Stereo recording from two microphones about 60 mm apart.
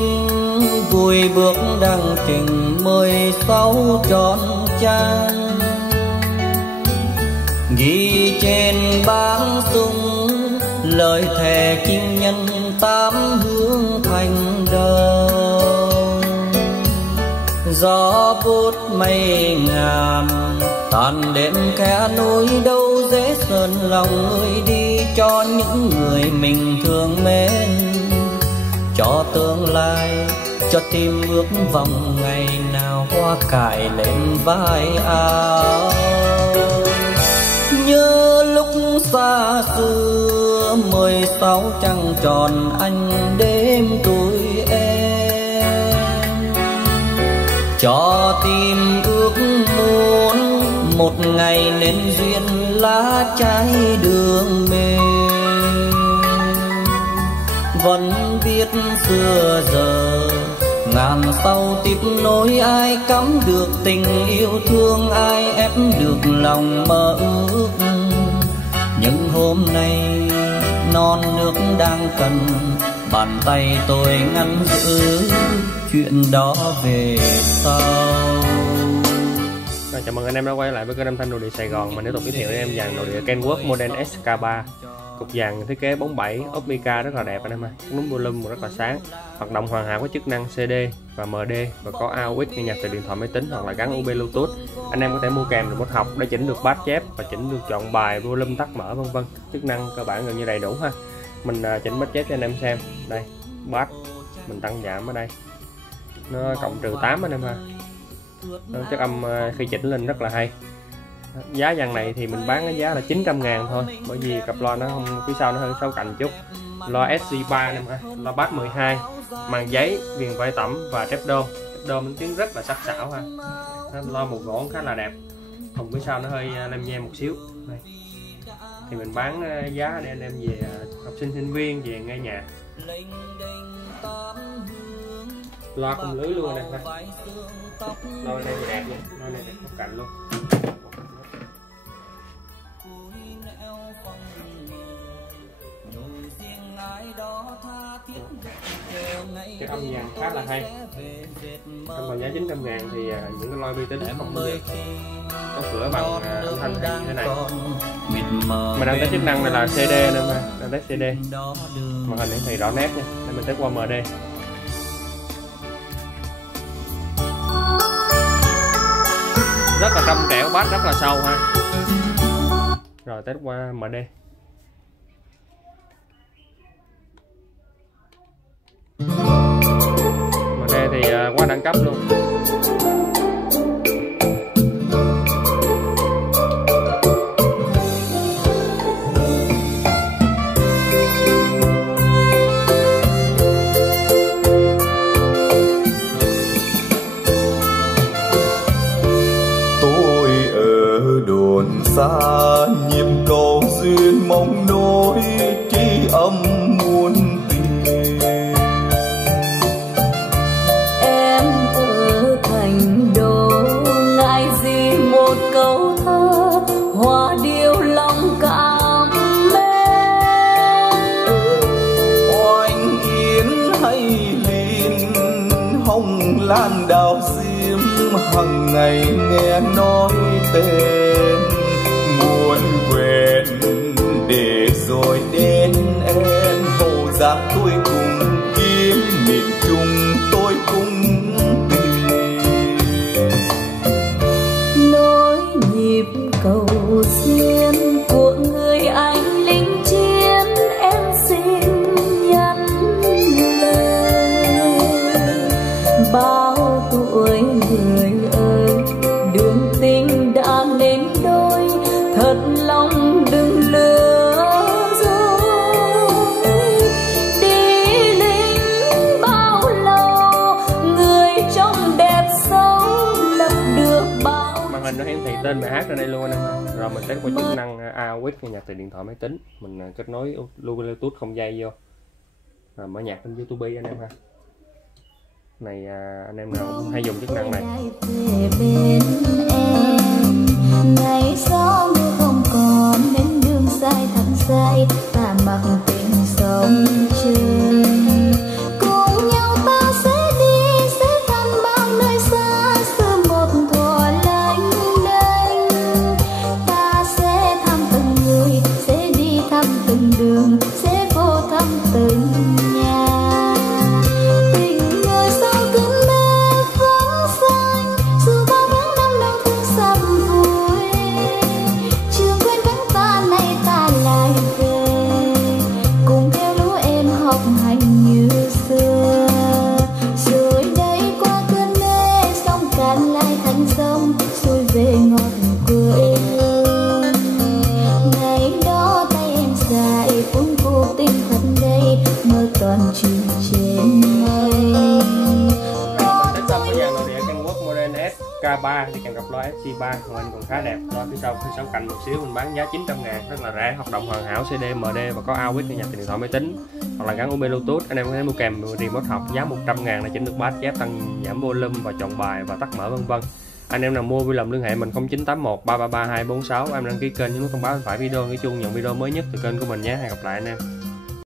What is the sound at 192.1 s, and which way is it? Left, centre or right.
Music, left.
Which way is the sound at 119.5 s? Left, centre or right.
Centre.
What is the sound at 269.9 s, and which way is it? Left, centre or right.
Music, right.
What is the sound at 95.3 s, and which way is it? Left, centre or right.
Speech, right.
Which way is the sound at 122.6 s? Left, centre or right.
Centre.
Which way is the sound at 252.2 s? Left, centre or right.
Centre.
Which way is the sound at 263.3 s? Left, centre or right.
Right.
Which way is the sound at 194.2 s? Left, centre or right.
Left.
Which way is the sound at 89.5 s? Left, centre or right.
Centre.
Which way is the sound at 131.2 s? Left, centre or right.
Centre.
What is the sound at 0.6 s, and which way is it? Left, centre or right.
Music, left.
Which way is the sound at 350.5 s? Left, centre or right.
Right.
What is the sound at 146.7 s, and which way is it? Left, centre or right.
Music, left.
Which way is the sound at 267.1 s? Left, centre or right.
Right.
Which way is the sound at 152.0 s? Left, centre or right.
Right.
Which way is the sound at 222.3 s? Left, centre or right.
Left.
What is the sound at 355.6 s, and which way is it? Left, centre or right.
Speech, centre.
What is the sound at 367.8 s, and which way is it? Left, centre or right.
Speech, right.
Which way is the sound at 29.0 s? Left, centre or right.
Left.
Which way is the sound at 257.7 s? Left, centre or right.
Right.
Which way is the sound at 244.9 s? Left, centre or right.
Centre.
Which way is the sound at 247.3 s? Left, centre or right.
Right.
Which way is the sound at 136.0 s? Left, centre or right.
Left.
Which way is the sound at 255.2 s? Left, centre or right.
Centre.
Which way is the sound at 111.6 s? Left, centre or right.
Centre.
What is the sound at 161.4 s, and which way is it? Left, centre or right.
Music, left.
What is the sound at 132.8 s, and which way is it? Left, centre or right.
Music, left.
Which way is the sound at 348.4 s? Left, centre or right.
Right.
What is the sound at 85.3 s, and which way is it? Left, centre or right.
Speech, centre.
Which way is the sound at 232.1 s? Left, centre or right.
Centre.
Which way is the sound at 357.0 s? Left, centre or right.
Centre.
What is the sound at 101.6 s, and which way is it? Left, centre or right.
Speech, left.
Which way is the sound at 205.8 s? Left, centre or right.
Left.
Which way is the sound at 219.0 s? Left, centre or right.
Right.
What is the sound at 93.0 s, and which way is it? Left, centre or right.
Speech, left.